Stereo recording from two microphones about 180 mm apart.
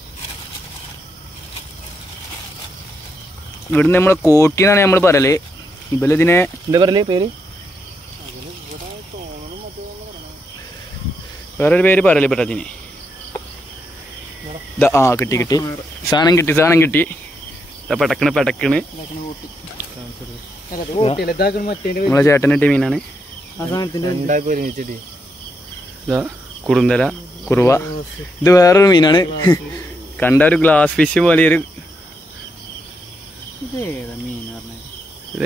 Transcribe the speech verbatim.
ഇവിടുന്ന് നമ്മൾ കോട്ടി എന്നാണ് നമ്മൾ പറയല്. ഇവല് ഇതിനെ എന്താ പറയല് പേര്? വേറൊരു പേര് പറയല് ഇവിടെ അതിന്. ആ കിട്ടി കിട്ടി സാധനം കിട്ടി സാധനം കിട്ടി. പെടക്കണ് പെടക്കണ് നമ്മളെ ചേട്ടനിട്ട മീനാണ്. കുറുന്തല കുറുവ. ഇത് വേറൊരു മീനാണ്. കണ്ട ഒരു ഗ്ലാസ് ഫിഷ് പോലെ ഒരു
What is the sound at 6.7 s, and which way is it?
Speech, 25° right (ahead or behind).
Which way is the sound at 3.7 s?
10° left (ahead or behind).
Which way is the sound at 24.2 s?
45° right (ahead or behind).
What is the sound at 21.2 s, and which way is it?
Speech, 60° left (ahead or behind).